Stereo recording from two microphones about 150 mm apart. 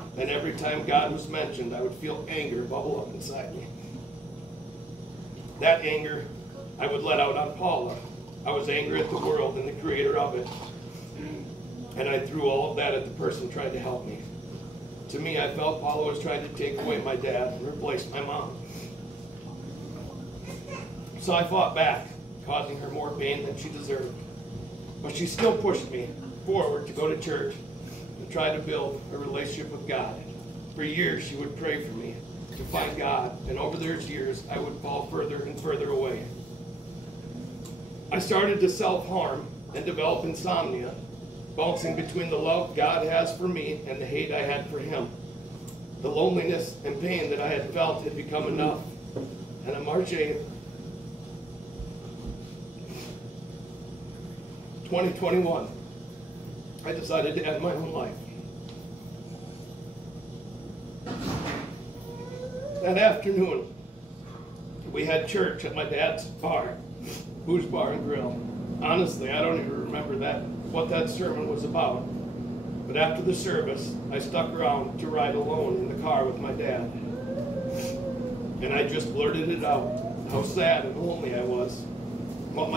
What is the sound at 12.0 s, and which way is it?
A man's voice, 55° left (ahead or behind).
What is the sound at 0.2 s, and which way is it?
A man's voice, 60° left (ahead or behind).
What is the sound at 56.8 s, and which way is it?
A man's voice, 60° left (ahead or behind).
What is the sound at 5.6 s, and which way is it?
A man's voice, 60° left (ahead or behind).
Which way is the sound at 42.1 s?
60° left (ahead or behind).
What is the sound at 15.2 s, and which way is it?
A man's voice, 55° left (ahead or behind).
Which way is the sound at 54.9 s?
60° left (ahead or behind).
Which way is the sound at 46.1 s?
55° left (ahead or behind).